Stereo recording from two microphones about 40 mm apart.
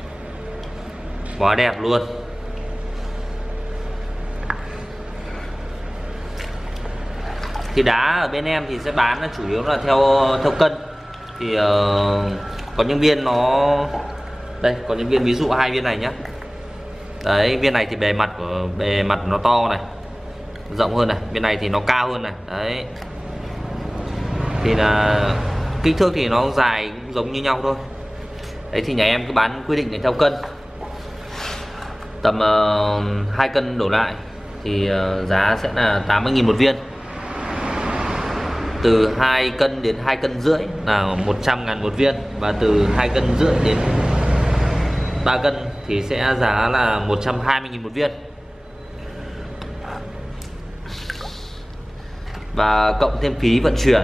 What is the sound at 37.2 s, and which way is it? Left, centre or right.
Vehicle, right.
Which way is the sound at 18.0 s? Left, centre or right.
Centre.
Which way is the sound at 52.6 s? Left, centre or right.
Centre.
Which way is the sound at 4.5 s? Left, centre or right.
Right.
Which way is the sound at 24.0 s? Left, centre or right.
Centre.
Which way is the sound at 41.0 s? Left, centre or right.
Centre.